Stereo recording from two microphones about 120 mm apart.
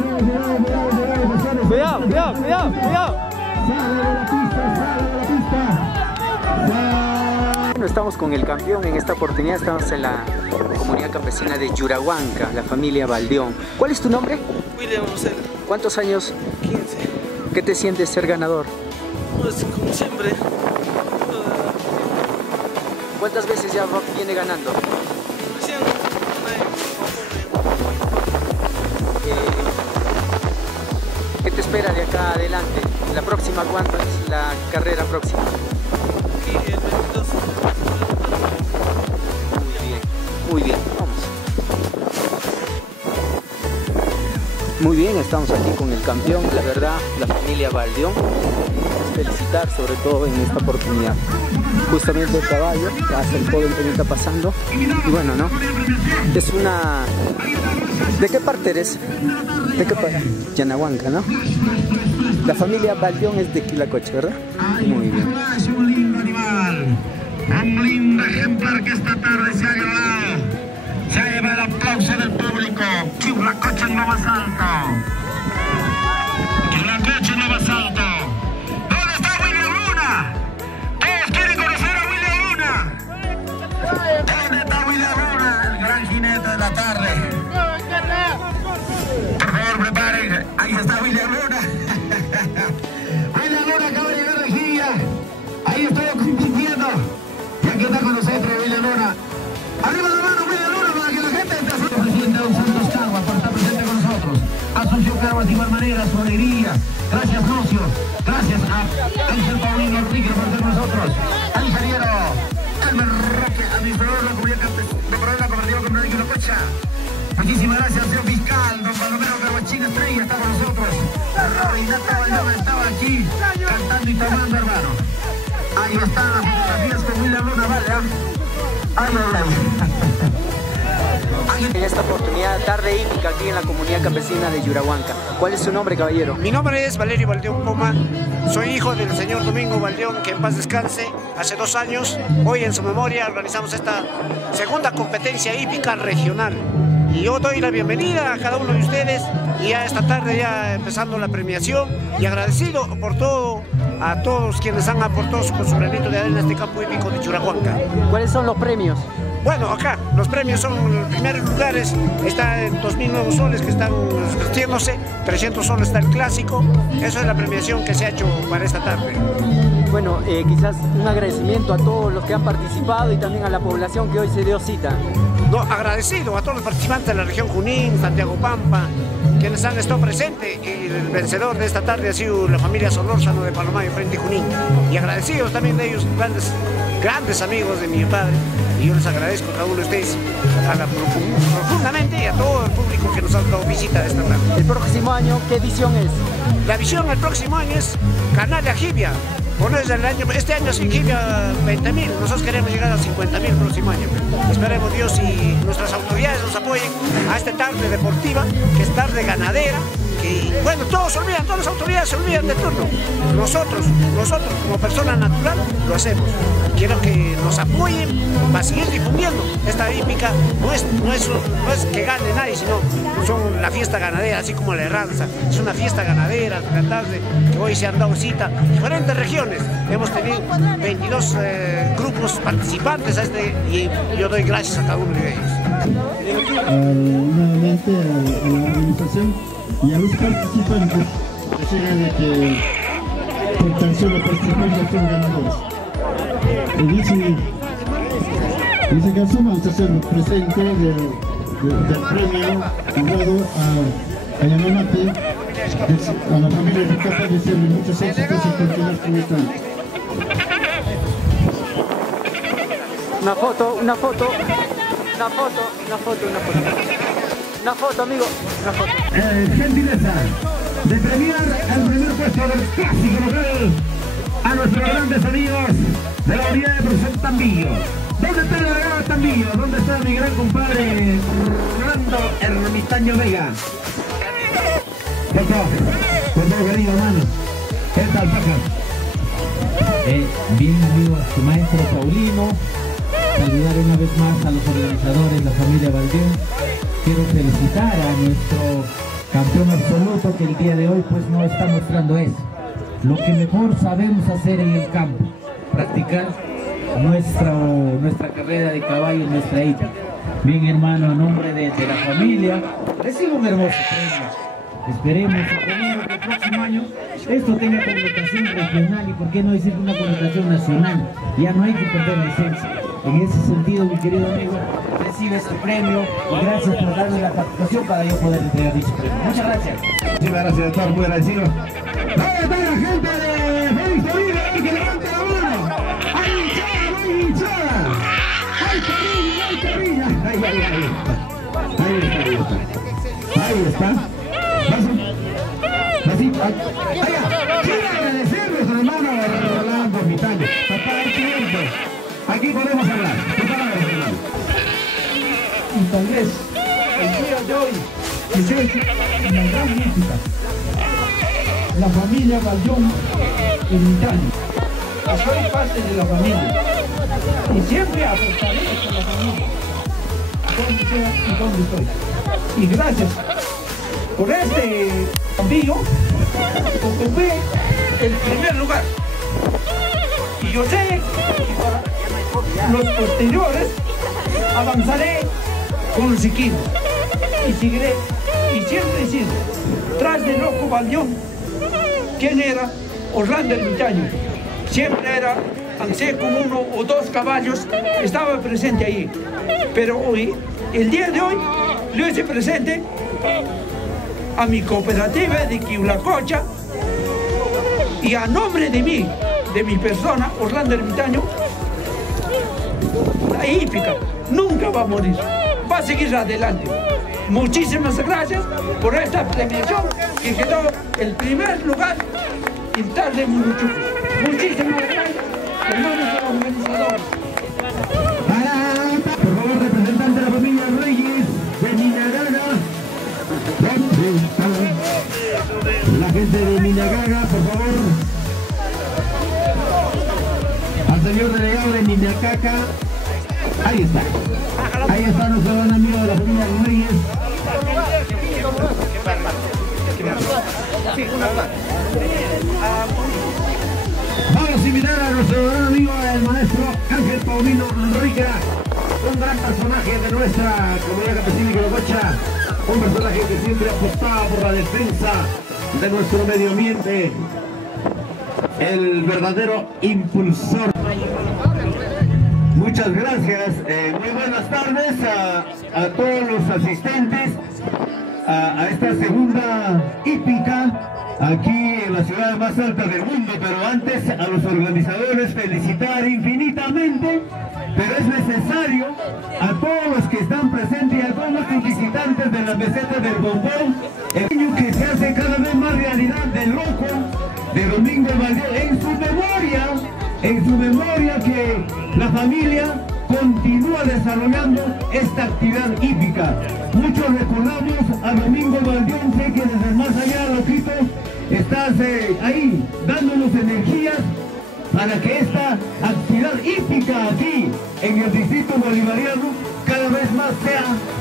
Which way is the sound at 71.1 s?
10° right (ahead or behind).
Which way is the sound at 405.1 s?
Centre (ahead or behind).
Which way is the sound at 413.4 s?
Centre (ahead or behind).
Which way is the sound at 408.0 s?
Centre (ahead or behind).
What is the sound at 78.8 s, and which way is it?
Music, 10° right (ahead or behind).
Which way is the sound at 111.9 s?
30° right (ahead or behind).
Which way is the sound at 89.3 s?
10° right (ahead or behind).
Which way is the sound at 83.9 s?
25° left (ahead or behind).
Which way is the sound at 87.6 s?
10° right (ahead or behind).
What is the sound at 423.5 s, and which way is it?
Speech, 25° right (ahead or behind).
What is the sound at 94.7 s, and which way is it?
Music, 40° right (ahead or behind).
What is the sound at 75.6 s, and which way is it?
Run, 10° right (ahead or behind).